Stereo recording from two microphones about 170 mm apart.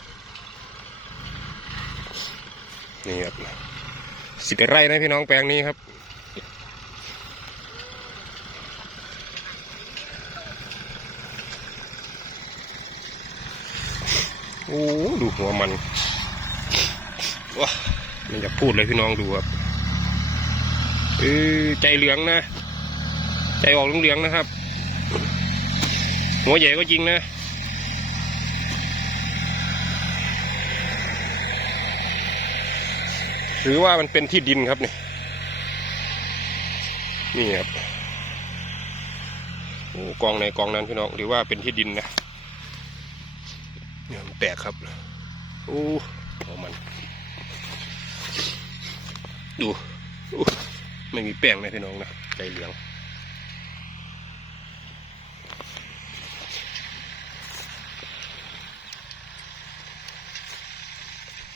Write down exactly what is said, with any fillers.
นี่ครับสิบไร่นะพี่น้องแปลงนี้ครับโอ้ดูหัวมันว้าไม่อยากพูดเลยพี่น้องดูครับเออใจเหลืองนะใจออกเหลืองๆนะครับหัวใหญ่ก็จริงนะหรือว่ามันเป็นที่ดินครับนี่นี่ครับโอ้กองในกองนั้นพี่น้องหรือว่าเป็นที่ดินนะเนี่ยมันแตกครับโอ้หัวมันดูไม่มีแป้งนะพี่น้องนะใจเหลือง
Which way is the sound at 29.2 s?
90° left.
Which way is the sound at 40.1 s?
5° left (ahead or behind).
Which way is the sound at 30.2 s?
50° left (ahead or behind).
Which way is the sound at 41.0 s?
5° left (ahead or behind).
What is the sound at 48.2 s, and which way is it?
Music, centre (ahead or behind).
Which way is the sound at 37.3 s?
20° left (ahead or behind).